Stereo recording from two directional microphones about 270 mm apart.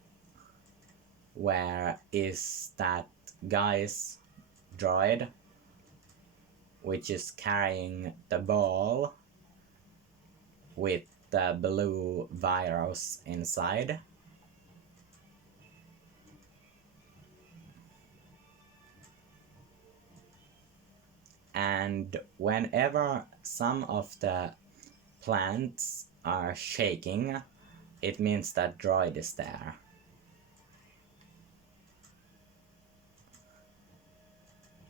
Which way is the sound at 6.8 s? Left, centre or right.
Right.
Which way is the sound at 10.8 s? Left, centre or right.
Right.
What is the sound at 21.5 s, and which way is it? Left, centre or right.
Speech, right.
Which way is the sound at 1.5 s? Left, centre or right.
Right.